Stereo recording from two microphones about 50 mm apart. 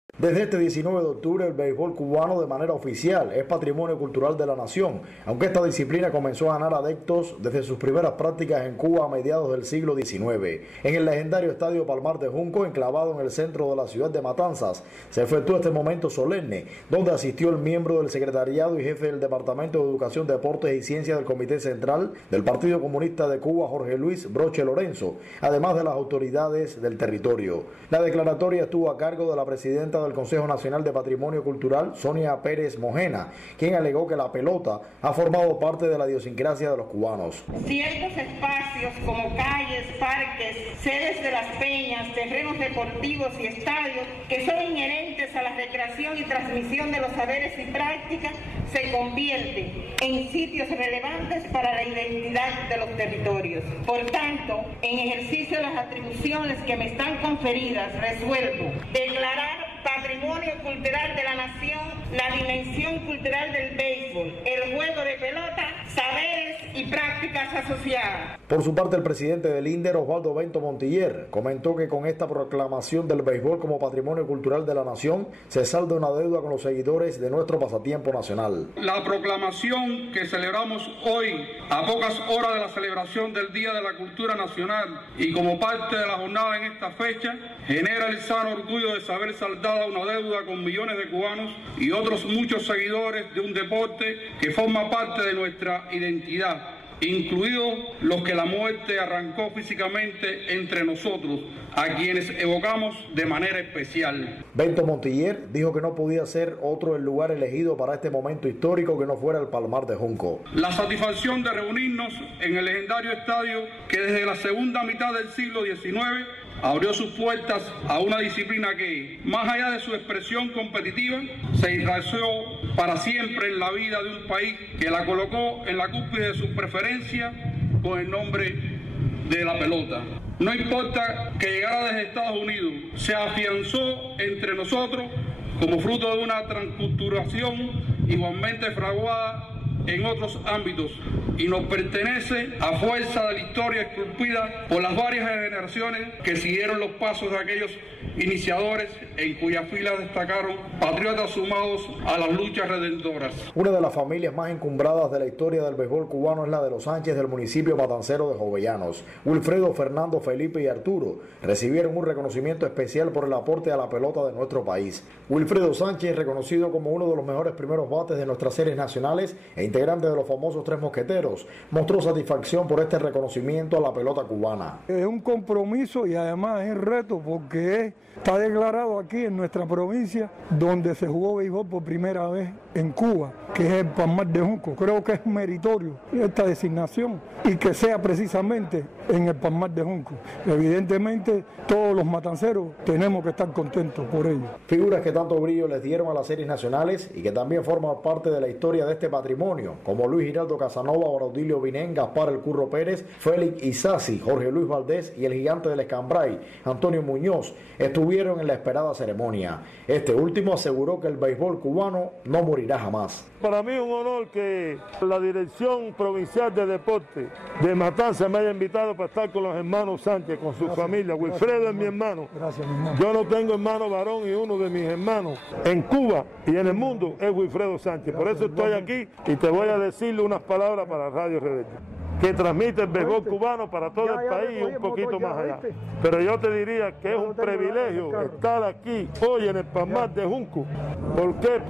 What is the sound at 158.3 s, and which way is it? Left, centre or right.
Speech, right.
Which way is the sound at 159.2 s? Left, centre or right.
Centre.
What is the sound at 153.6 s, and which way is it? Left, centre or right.
A man's voice, centre.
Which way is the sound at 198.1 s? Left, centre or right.
Right.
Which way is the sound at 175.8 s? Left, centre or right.
Centre.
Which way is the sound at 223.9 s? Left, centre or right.
Centre.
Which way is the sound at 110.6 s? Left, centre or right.
Centre.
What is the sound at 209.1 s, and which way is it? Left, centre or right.
A man's voice, centre.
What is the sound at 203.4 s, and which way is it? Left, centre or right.
A man's voice, right.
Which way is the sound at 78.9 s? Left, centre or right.
Centre.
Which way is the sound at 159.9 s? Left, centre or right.
Right.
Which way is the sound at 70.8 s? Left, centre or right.
Centre.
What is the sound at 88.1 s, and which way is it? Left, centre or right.
A man's voice, centre.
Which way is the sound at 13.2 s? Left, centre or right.
Centre.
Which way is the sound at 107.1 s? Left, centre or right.
Centre.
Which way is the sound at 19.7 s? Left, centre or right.
Right.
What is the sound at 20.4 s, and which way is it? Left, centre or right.
Speech, centre.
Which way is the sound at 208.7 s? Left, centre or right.
Right.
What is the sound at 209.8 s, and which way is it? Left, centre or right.
A man's voice, right.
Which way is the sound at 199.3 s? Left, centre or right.
Centre.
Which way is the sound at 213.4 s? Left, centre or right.
Centre.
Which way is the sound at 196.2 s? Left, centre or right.
Right.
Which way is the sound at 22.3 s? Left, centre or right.
Centre.